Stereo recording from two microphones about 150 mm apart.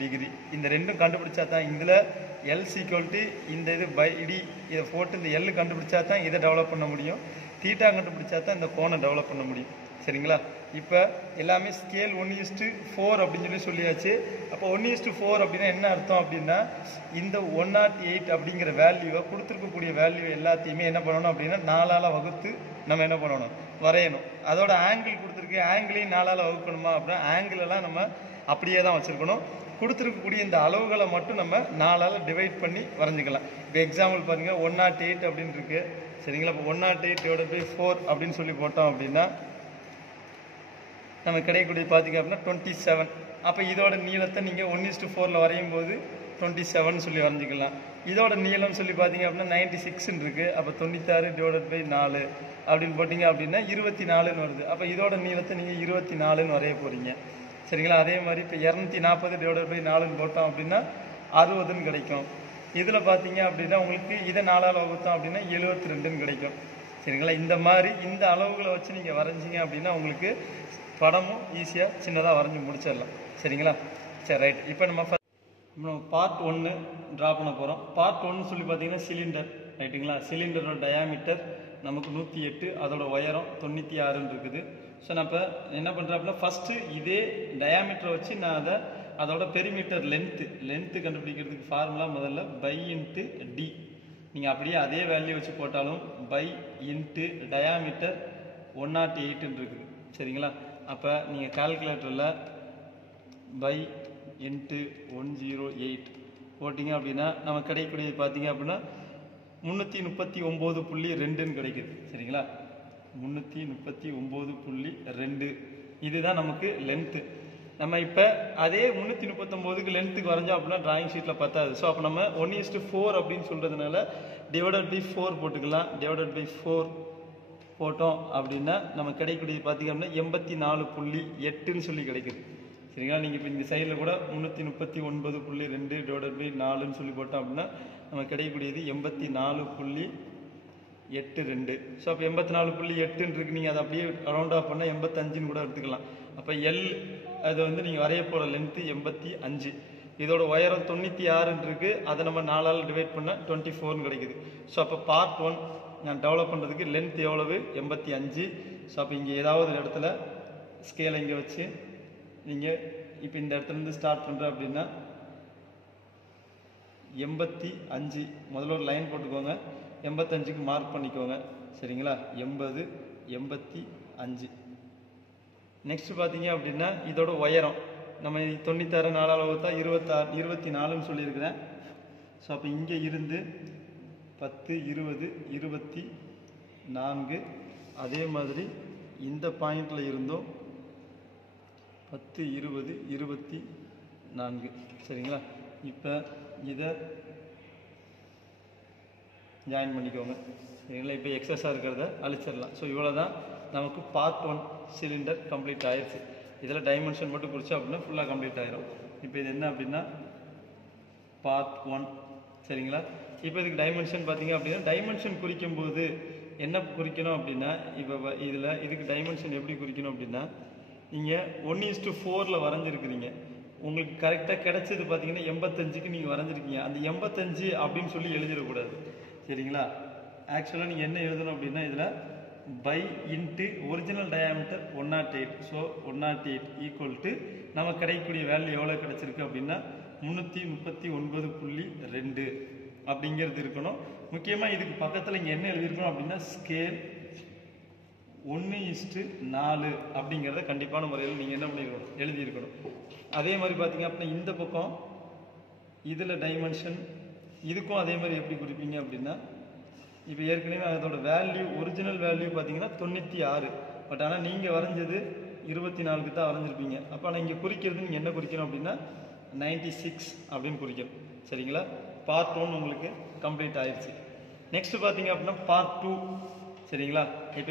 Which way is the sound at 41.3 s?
90° right.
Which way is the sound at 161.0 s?
40° right (ahead or behind).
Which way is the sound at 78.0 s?
50° right (ahead or behind).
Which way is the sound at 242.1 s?
50° right (ahead or behind).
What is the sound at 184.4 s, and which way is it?
A man's voice, 45° right (ahead or behind).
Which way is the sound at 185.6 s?
45° right (ahead or behind).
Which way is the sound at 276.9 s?
50° right (ahead or behind).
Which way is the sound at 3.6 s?
75° right (ahead or behind).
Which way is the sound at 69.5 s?
90° right.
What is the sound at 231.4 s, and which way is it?
A man's voice, 55° right (ahead or behind).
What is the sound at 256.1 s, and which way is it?
A man's voice, 40° right (ahead or behind).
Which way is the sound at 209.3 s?
50° right (ahead or behind).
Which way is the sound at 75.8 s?
45° right (ahead or behind).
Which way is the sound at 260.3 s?
45° right (ahead or behind).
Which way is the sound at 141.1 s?
50° right (ahead or behind).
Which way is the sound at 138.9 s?
50° right (ahead or behind).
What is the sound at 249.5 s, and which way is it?
A man's voice, 55° right (ahead or behind).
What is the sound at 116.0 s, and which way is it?
A man's voice, 50° right (ahead or behind).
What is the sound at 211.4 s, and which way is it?
A man's voice, 45° right (ahead or behind).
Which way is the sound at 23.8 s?
90° right.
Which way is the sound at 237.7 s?
60° right (ahead or behind).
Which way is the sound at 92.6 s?
45° right (ahead or behind).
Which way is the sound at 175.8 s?
40° right (ahead or behind).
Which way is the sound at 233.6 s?
60° right (ahead or behind).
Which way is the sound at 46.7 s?
90° right.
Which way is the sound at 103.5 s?
35° right (ahead or behind).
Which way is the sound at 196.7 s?
45° right (ahead or behind).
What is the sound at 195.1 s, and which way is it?
A man's voice, 40° right (ahead or behind).